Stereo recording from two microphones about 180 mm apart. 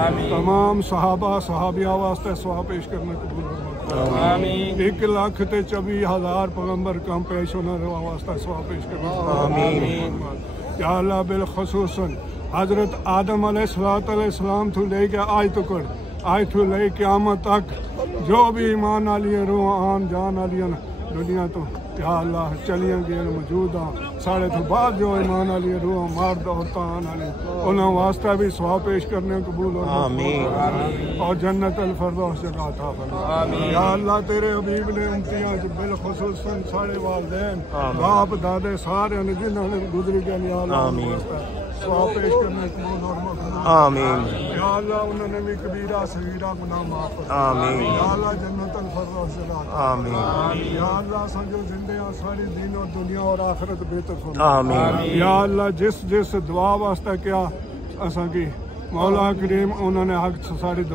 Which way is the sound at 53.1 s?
35° left (ahead or behind).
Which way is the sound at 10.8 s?
5° right (ahead or behind).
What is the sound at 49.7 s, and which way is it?
Speech, 20° right (ahead or behind).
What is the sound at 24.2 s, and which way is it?
Speech, centre (ahead or behind).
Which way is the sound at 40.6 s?
25° right (ahead or behind).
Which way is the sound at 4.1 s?
Centre (ahead or behind).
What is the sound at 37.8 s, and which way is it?
A man's voice, 20° right (ahead or behind).